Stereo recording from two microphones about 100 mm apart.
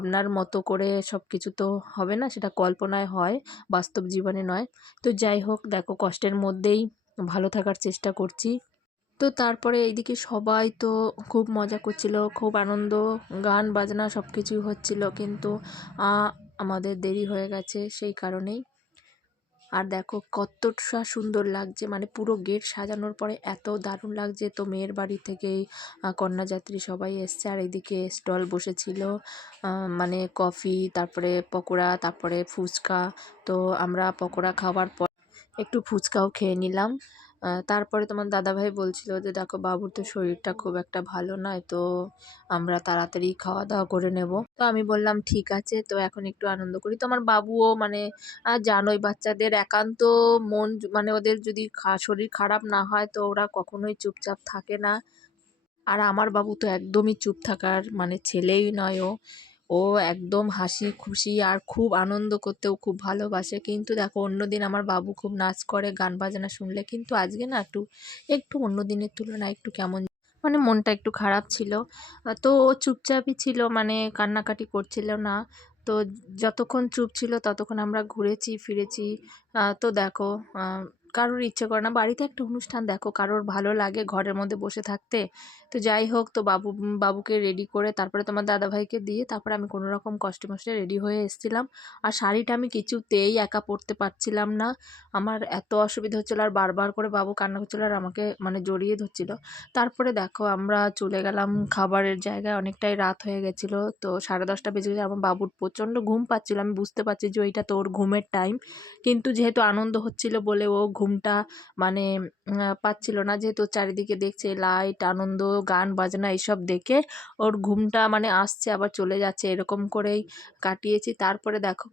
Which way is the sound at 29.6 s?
35° left (ahead or behind).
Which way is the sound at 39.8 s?
35° left (ahead or behind).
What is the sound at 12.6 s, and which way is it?
Speech, 45° left (ahead or behind).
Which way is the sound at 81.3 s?
35° left (ahead or behind).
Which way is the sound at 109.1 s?
25° left (ahead or behind).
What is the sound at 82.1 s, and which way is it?
Speech, 55° left (ahead or behind).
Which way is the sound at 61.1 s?
45° left (ahead or behind).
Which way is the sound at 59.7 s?
45° left (ahead or behind).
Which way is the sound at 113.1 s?
35° left (ahead or behind).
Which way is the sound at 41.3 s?
40° left (ahead or behind).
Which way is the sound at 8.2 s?
60° left (ahead or behind).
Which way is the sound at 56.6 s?
50° left (ahead or behind).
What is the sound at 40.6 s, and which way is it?
Speech, 40° left (ahead or behind).